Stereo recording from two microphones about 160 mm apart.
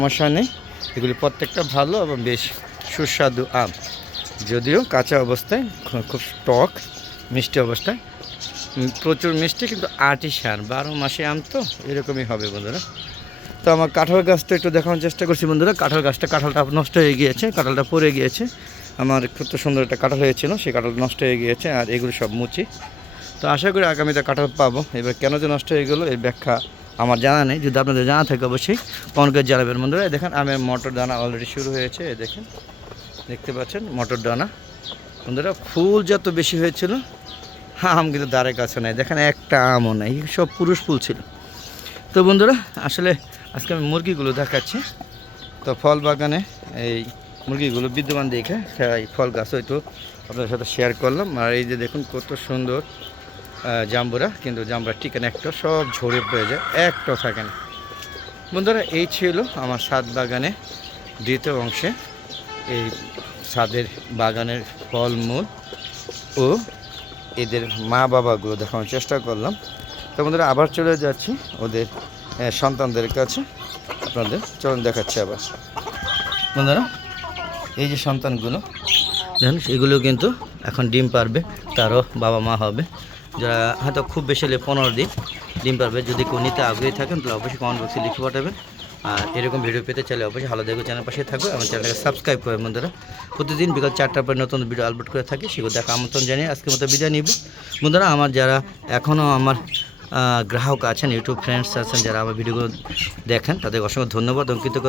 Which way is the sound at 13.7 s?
5° left (ahead or behind).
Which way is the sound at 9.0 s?
10° right (ahead or behind).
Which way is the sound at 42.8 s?
5° right (ahead or behind).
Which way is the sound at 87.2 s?
20° left (ahead or behind).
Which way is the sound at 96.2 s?
Centre (ahead or behind).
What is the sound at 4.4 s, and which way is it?
Speech, 25° right (ahead or behind).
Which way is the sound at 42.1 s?
10° left (ahead or behind).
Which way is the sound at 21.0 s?
10° right (ahead or behind).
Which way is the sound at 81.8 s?
10° right (ahead or behind).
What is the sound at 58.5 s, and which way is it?
Speech, 5° right (ahead or behind).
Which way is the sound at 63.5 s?
10° left (ahead or behind).